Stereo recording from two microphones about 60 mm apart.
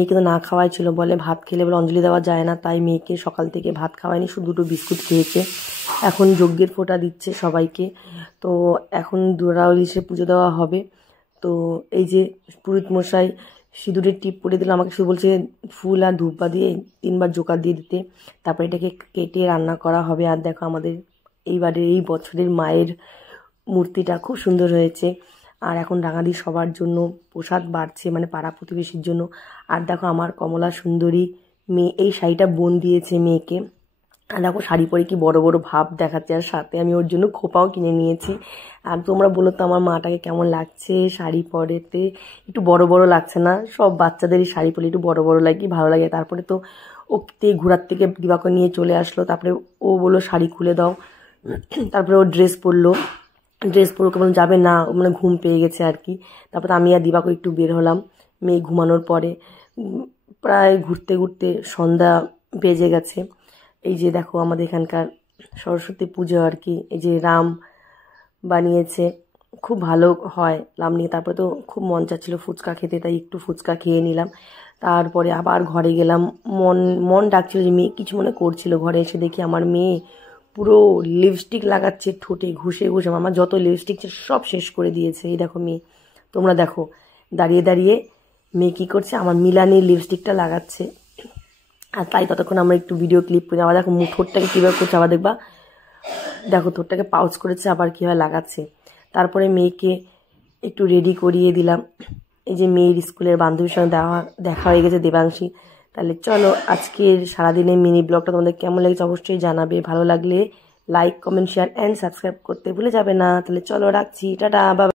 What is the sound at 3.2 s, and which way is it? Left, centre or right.
Speech, left.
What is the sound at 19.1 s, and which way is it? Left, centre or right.
Speech, left.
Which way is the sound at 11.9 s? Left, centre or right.
Left.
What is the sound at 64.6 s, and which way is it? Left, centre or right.
Speech, left.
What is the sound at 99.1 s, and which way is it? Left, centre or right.
Speech, left.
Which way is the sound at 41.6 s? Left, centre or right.
Left.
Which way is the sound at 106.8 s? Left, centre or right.
Left.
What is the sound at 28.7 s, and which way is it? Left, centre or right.
Speech, left.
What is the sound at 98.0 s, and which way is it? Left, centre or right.
Speech, left.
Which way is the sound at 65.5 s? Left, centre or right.
Left.